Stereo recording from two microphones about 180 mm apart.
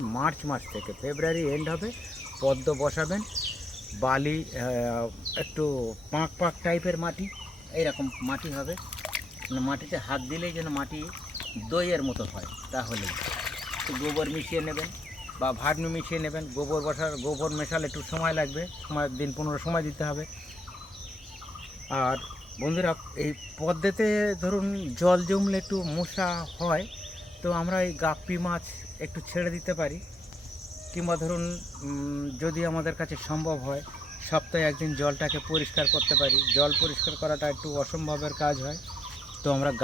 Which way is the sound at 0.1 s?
10° left (ahead or behind).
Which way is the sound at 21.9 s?
Centre (ahead or behind).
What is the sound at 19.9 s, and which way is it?
Fowl, 20° left (ahead or behind).